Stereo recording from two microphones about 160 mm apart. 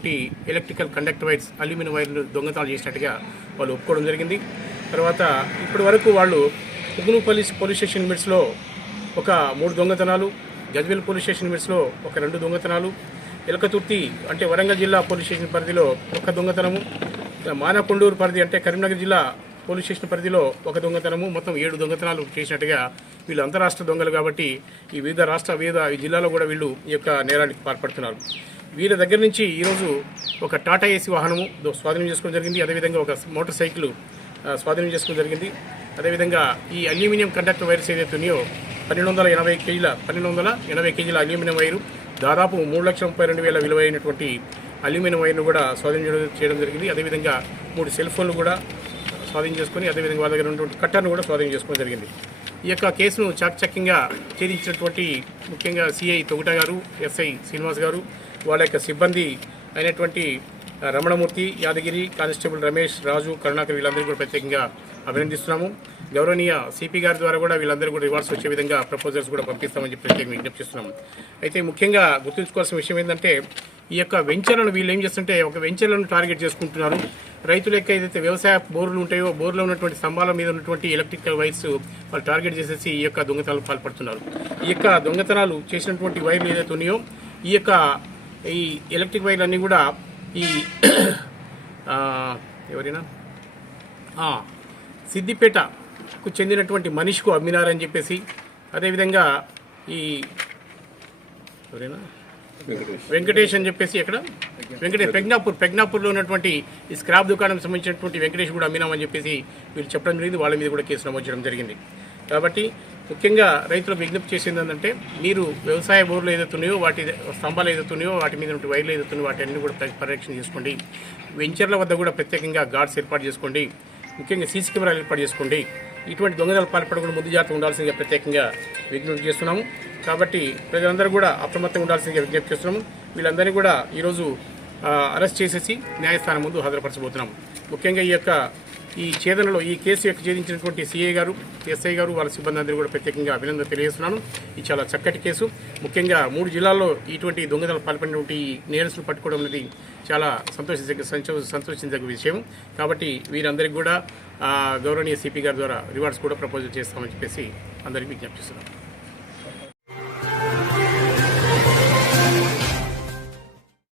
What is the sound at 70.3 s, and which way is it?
Speech, centre (ahead or behind).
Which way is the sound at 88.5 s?
5° right (ahead or behind).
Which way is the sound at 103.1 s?
5° right (ahead or behind).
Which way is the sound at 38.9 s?
5° right (ahead or behind).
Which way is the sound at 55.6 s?
Centre (ahead or behind).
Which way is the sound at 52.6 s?
5° right (ahead or behind).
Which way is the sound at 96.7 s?
10° right (ahead or behind).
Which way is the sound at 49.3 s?
5° right (ahead or behind).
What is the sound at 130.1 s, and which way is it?
Speech, 35° right (ahead or behind).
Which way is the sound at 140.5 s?
5° right (ahead or behind).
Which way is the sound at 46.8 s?
5° right (ahead or behind).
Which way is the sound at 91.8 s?
Centre (ahead or behind).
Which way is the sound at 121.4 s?
Centre (ahead or behind).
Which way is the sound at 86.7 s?
5° right (ahead or behind).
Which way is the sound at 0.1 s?
5° right (ahead or behind).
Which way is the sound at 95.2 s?
5° right (ahead or behind).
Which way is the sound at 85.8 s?
30° right (ahead or behind).